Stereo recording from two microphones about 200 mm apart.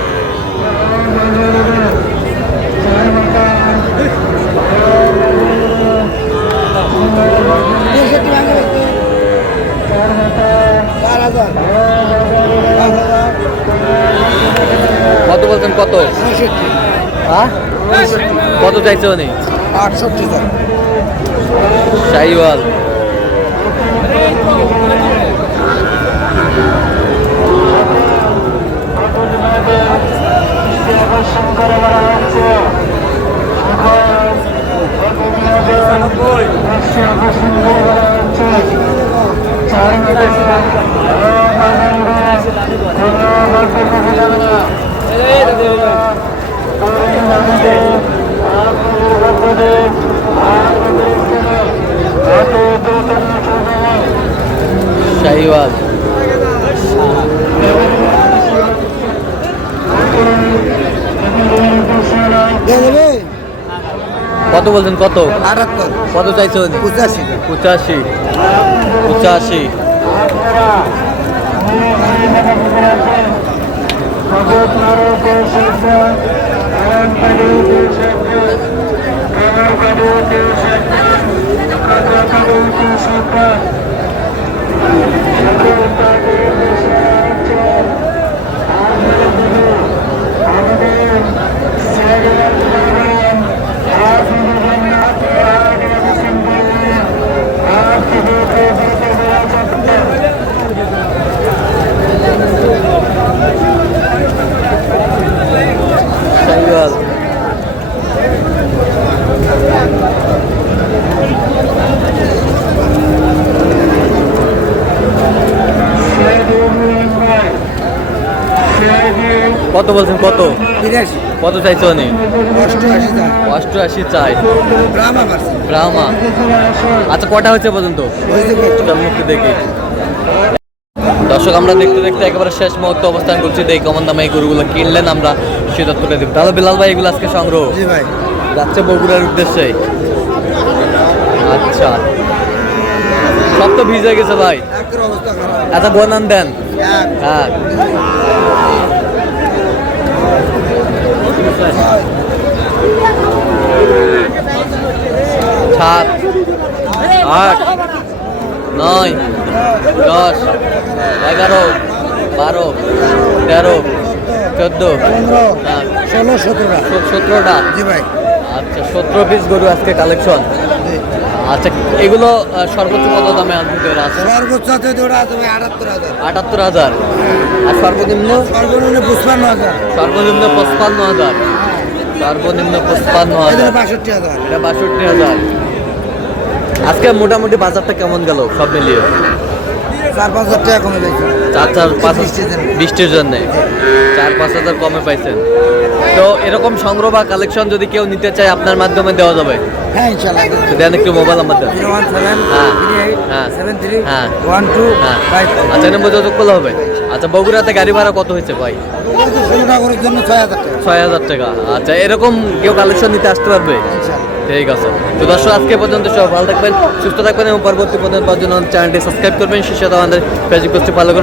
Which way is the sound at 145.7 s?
10° right (ahead or behind).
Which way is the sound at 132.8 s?
5° right (ahead or behind).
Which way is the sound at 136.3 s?
10° right (ahead or behind).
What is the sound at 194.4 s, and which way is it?
Speech, centre (ahead or behind).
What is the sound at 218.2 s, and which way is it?
Speech, 20° right (ahead or behind).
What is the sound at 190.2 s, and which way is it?
Speech, 15° right (ahead or behind).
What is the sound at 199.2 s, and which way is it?
Speech, centre (ahead or behind).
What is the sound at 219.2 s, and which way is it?
Speech, centre (ahead or behind).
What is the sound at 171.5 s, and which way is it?
Speech, 5° right (ahead or behind).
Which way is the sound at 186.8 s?
5° right (ahead or behind).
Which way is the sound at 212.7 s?
10° right (ahead or behind).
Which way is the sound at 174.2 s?
60° right (ahead or behind).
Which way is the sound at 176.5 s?
5° right (ahead or behind).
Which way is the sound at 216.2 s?
10° left (ahead or behind).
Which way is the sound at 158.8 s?
Centre (ahead or behind).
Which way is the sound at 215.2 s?
5° right (ahead or behind).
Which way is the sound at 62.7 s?
45° left (ahead or behind).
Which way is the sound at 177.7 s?
10° right (ahead or behind).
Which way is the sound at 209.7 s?
50° right (ahead or behind).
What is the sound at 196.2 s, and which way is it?
Speech, 5° right (ahead or behind).